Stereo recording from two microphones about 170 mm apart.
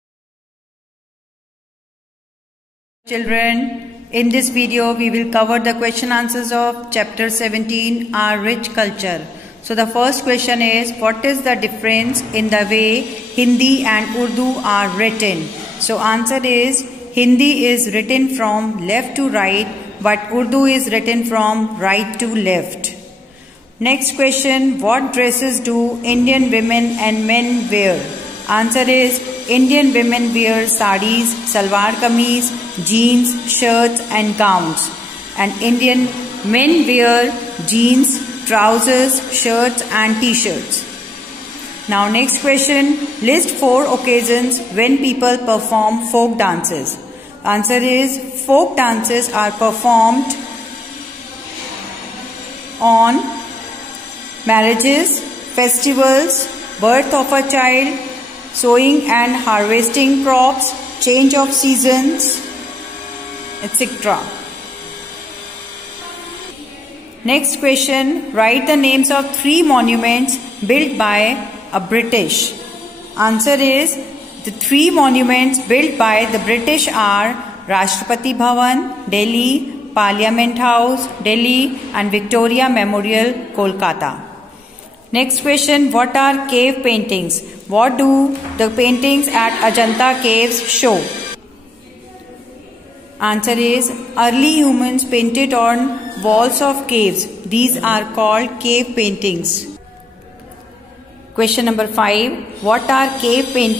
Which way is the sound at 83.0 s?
Centre (ahead or behind).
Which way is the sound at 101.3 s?
Centre (ahead or behind).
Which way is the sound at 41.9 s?
10° right (ahead or behind).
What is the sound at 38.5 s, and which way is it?
A man's voice, 10° right (ahead or behind).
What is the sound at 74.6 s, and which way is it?
A woman's voice, centre (ahead or behind).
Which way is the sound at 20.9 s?
10° right (ahead or behind).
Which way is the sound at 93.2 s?
5° right (ahead or behind).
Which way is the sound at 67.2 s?
5° right (ahead or behind).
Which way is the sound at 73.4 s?
15° right (ahead or behind).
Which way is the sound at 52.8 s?
15° right (ahead or behind).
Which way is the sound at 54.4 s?
10° right (ahead or behind).